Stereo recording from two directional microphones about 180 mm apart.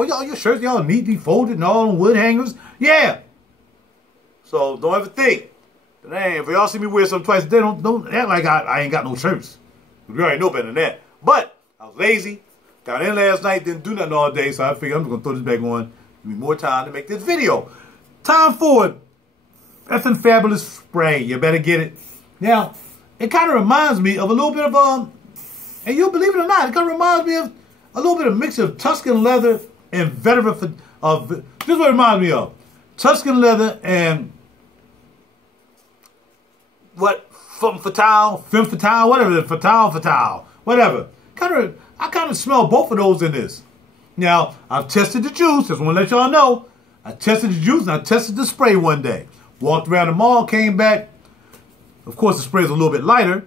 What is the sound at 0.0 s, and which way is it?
A man's voice, 5° right (ahead or behind).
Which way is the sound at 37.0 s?
5° right (ahead or behind).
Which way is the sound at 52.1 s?
10° right (ahead or behind).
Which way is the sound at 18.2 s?
15° right (ahead or behind).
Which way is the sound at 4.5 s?
5° right (ahead or behind).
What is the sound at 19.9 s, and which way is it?
A man's voice, 15° right (ahead or behind).